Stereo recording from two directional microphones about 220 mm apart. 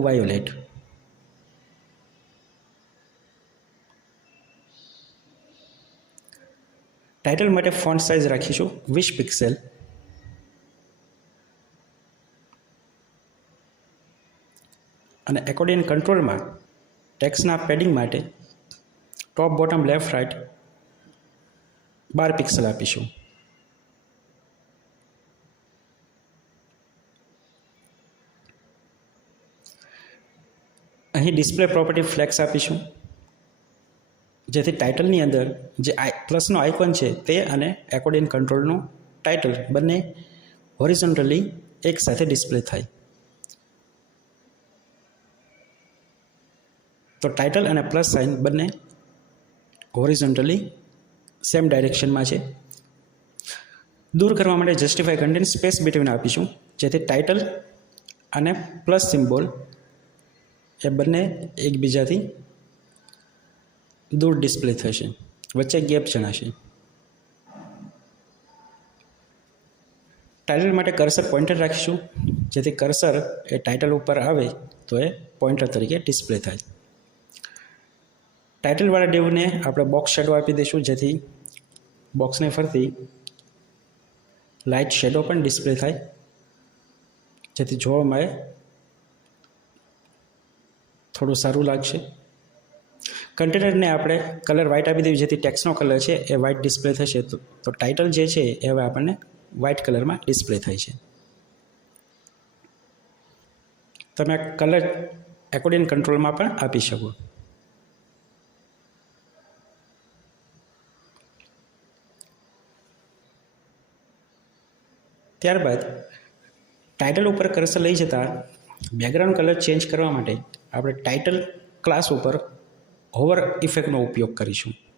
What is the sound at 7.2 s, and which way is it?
Speech, 40° right (ahead or behind).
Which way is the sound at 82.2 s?
35° right (ahead or behind).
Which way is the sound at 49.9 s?
40° right (ahead or behind).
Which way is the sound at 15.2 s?
40° right (ahead or behind).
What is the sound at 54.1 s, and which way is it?
A man's voice, 40° right (ahead or behind).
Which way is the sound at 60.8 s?
40° right (ahead or behind).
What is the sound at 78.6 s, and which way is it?
Speech, 40° right (ahead or behind).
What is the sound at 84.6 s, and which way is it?
A man's voice, 40° right (ahead or behind).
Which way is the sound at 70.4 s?
40° right (ahead or behind).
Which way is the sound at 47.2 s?
40° right (ahead or behind).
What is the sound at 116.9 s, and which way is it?
A man's voice, 40° right (ahead or behind).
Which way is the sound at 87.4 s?
35° right (ahead or behind).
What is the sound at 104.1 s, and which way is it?
A man's voice, 40° right (ahead or behind).